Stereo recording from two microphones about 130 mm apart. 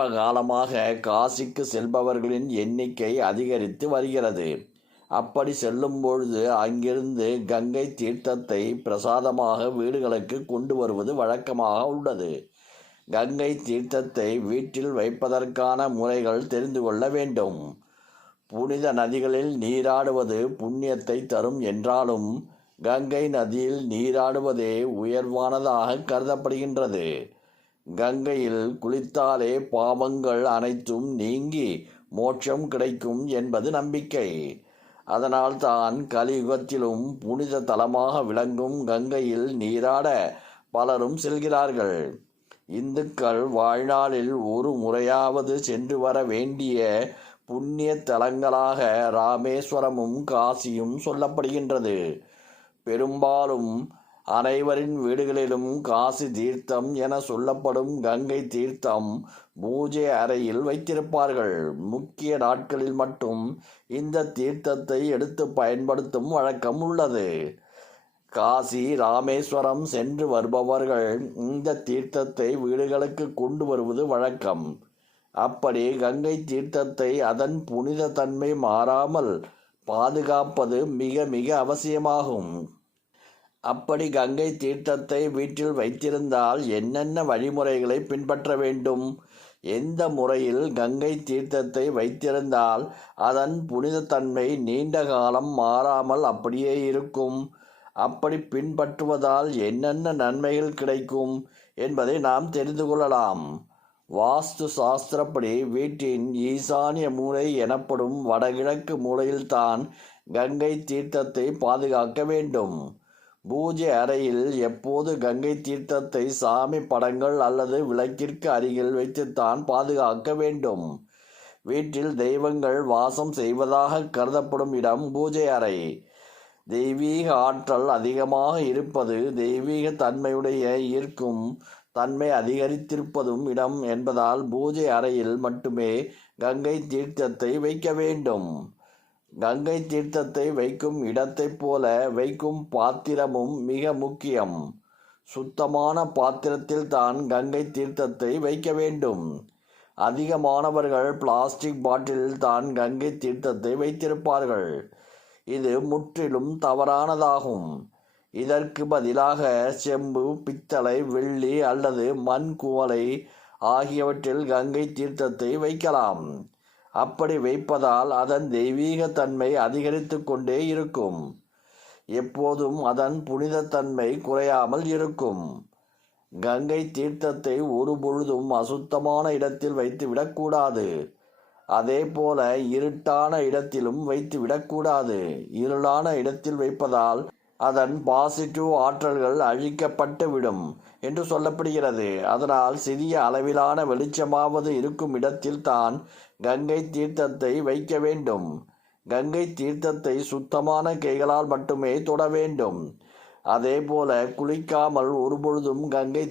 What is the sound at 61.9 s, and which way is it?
Speech, 5° right (ahead or behind).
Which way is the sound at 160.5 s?
Centre (ahead or behind).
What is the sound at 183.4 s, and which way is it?
Speech, 5° right (ahead or behind).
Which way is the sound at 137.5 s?
Centre (ahead or behind).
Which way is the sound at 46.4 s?
Centre (ahead or behind).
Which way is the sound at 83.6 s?
Centre (ahead or behind).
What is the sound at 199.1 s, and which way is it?
Speech, centre (ahead or behind).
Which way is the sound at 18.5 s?
5° right (ahead or behind).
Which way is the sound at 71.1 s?
15° right (ahead or behind).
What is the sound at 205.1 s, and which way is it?
Speech, 25° right (ahead or behind).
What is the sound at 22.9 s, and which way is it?
Speech, 5° right (ahead or behind).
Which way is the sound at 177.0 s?
5° right (ahead or behind).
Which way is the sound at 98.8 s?
5° left (ahead or behind).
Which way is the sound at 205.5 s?
5° right (ahead or behind).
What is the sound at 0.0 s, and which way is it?
Speech, 5° right (ahead or behind).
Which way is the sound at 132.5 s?
Centre (ahead or behind).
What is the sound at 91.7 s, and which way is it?
A man's voice, centre (ahead or behind).